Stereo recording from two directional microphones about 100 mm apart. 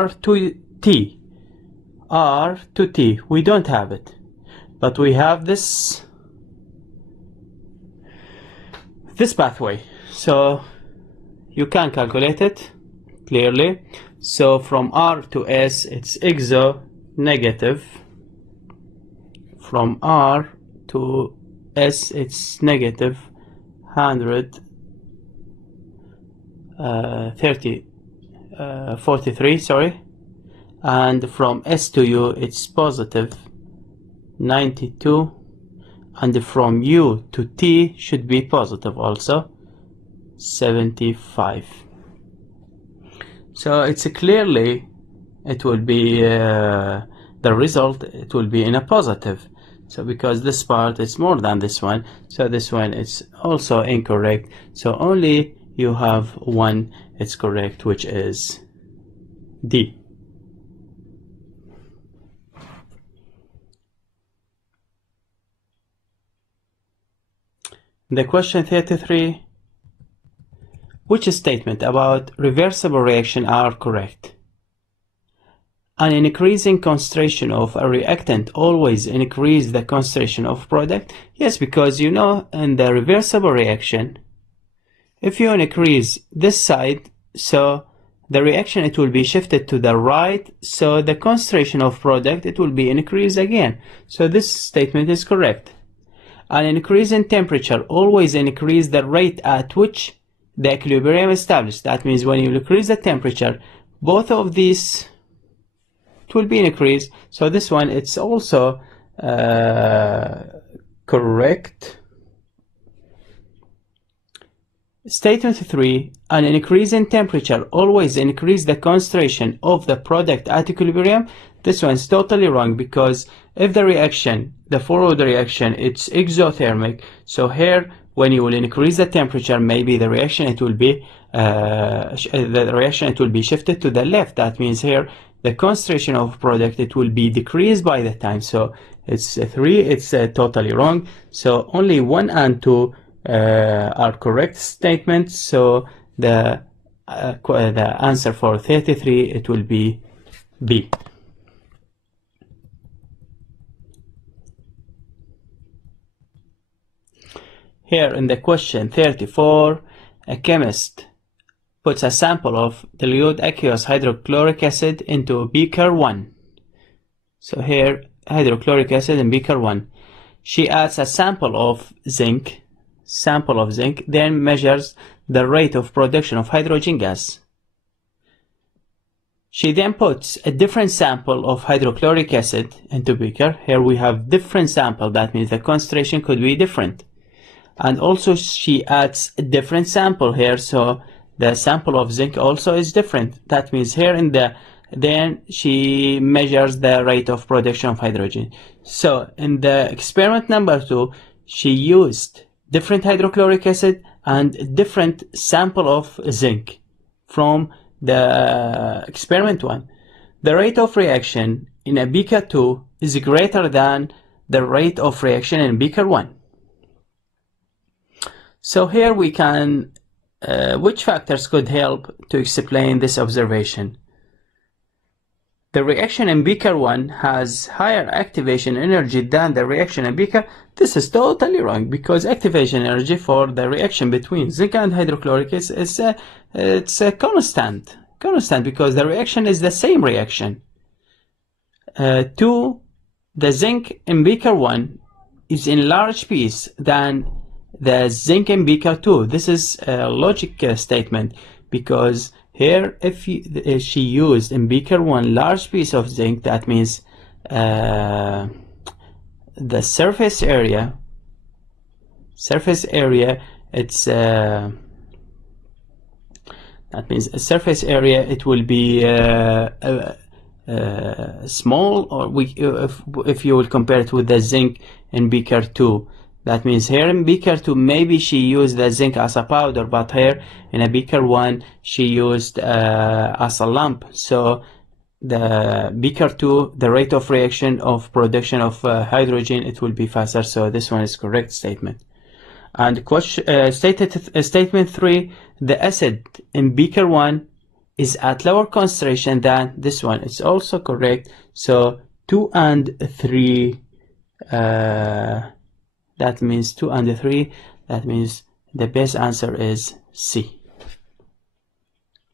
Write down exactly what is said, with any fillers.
to T. R to T. We don't have it. But we have this this pathway. So you can calculate it clearly. So from R to S it's exo negative. From R to S it's negative one hundred thirty, uh, forty-three, sorry, and from S to U it's positive ninety-two, and from U to T should be positive also seventy-five. So it's clearly it will be uh, the result, it will be in a positive. So because this part is more than this one, so this one is also incorrect. So only you have one it's correct, which is D. The question thirty-three, which statement about reversible reaction are correct? An increasing concentration of a reactant always increase the concentration of product? Yes, because you know in the reversible reaction, if you increase this side, so the reaction it will be shifted to the right, so the concentration of product it will be increased again. So this statement is correct. An increase in temperature always increase the rate at which the equilibrium is established. That means when you increase the temperature, both of these it will be increased. So this one it's also uh, correct. Statement three, an increase in temperature always increase the concentration of the product at equilibrium. This one's totally wrong, because if the reaction, the forward reaction, it's exothermic, so here when you will increase the temperature, maybe the reaction it will be uh, the reaction it will be shifted to the left. That means here the concentration of product it will be decreased by the time. So it's a three, it's uh, totally wrong. So only one and two uh, are correct statements. So the uh, the answer for thirty-three it will be B. Here in the question thirty-four, a chemist Put a sample of dilute aqueous hydrochloric acid into beaker one. So here, hydrochloric acid in beaker one. She adds a sample of zinc, sample of zinc, then measures the rate of production of hydrogen gas. She then puts a different sample of hydrochloric acid into beaker. Here we have different sample, that means the concentration could be different. And also she adds a different sample here, so the sample of zinc also is different. That means here in the, then she measures the rate of production of hydrogen. So in the experiment number two, she used different hydrochloric acid and different sample of zinc from the experiment one. The rate of reaction in a beaker two is greater than the rate of reaction in beaker one. So here we can, uh, which factors could help to explain this observation? The reaction in beaker one has higher activation energy than the reaction in beaker. This is totally wrong, because activation energy for the reaction between zinc and hydrochloric is, is a, it's a constant, constant because the reaction is the same reaction. Uh, two, the zinc in beaker one is in large piece than the zinc in beaker two. This is a logic uh, statement, because here, if, you, if she used in beaker one large piece of zinc, that means uh, the surface area, surface area, it's uh, that means a surface area. It will be uh, uh, uh, small, or we, if if you will compare it with the zinc in beaker two. That means here in beaker two, maybe she used the zinc as a powder, but here in a beaker one, she used uh, as a lump. So the beaker two, the rate of reaction of production of uh, hydrogen, it will be faster. So this one is correct statement. And question, uh, stated, uh, statement three, the acid in beaker one is at lower concentration than this one. It's also correct. So two and three, uh, that means two and three, that means the best answer is C.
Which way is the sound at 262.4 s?
15° left (ahead or behind).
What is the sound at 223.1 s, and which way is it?
Speech, 20° left (ahead or behind).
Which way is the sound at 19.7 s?
15° left (ahead or behind).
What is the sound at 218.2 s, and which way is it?
Speech, 20° left (ahead or behind).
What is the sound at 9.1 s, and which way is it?
Speech, 20° left (ahead or behind).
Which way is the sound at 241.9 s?
15° left (ahead or behind).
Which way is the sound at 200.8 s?
20° left (ahead or behind).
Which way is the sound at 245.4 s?
20° left (ahead or behind).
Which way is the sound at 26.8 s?
20° left (ahead or behind).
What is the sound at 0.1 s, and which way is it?
Speech, 20° left (ahead or behind).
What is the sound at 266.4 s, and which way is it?
Speech, 20° left (ahead or behind).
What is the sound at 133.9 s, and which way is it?
Speech, 20° left (ahead or behind).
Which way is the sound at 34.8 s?
20° left (ahead or behind).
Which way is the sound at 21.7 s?
15° left (ahead or behind).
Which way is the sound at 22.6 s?
15° left (ahead or behind).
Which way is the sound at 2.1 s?
15° left (ahead or behind).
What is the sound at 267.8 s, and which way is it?
Speech, 15° left (ahead or behind).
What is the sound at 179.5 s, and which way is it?
Speech, 15° left (ahead or behind).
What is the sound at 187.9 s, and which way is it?
Speech, 15° left (ahead or behind).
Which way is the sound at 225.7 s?
20° left (ahead or behind).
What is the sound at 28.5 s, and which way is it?
Speech, 20° left (ahead or behind).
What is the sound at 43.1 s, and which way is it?
Speech, 20° left (ahead or behind).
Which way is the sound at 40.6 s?
20° left (ahead or behind).